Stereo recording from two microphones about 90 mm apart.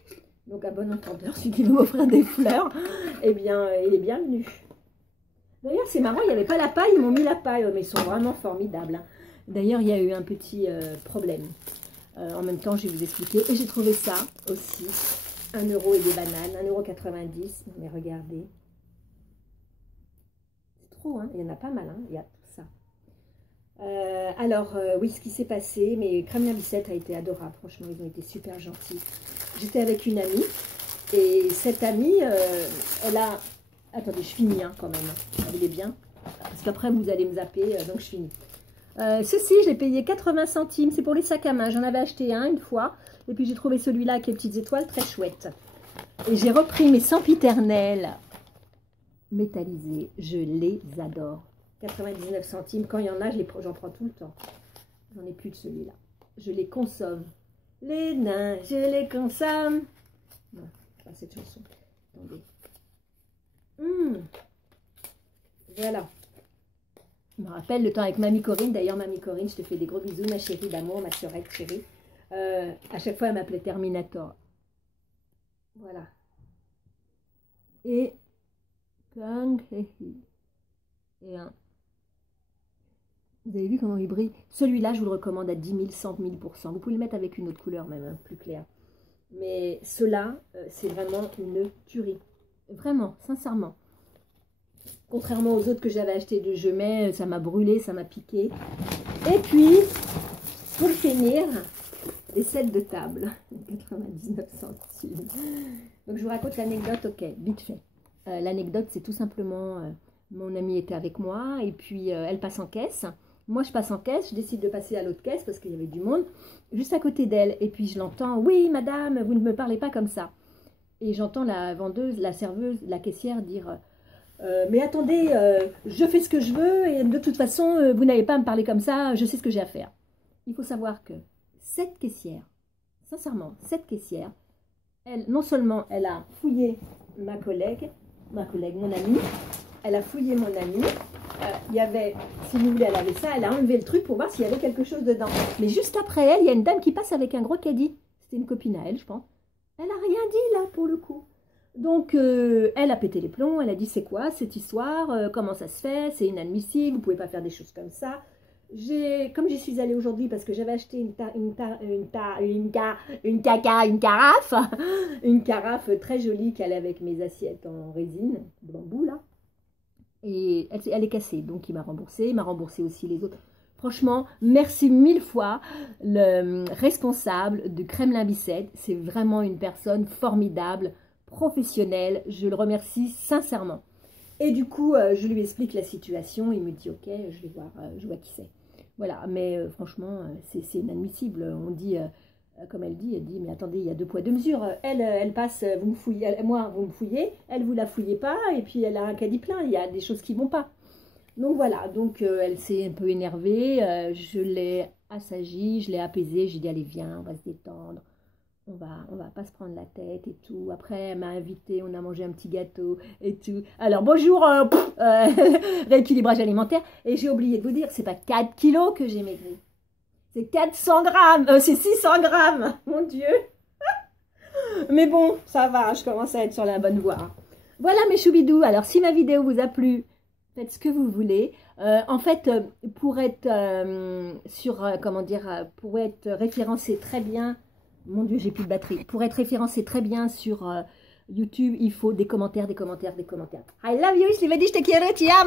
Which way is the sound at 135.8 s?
10° right (ahead or behind).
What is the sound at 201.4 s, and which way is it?
Speech, 30° right (ahead or behind).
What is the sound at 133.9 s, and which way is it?
Speech, 20° right (ahead or behind).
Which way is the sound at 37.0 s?
10° right (ahead or behind).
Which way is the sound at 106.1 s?
20° right (ahead or behind).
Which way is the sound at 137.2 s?
25° right (ahead or behind).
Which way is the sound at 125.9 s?
10° right (ahead or behind).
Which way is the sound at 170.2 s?
20° right (ahead or behind).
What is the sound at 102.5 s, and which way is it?
Speech, 25° right (ahead or behind).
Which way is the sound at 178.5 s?
20° right (ahead or behind).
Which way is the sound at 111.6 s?
20° right (ahead or behind).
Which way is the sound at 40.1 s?
45° right (ahead or behind).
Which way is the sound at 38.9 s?
25° right (ahead or behind).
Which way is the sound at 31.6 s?
25° right (ahead or behind).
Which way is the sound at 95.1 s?
25° right (ahead or behind).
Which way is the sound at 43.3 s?
45° right (ahead or behind).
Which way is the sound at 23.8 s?
30° right (ahead or behind).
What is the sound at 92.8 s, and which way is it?
A woman's voice, centre (ahead or behind).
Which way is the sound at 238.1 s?
30° right (ahead or behind).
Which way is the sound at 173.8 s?
20° right (ahead or behind).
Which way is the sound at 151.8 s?
20° right (ahead or behind).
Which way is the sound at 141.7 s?
35° right (ahead or behind).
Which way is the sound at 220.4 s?
20° right (ahead or behind).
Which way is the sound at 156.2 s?
20° right (ahead or behind).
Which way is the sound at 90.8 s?
80° right.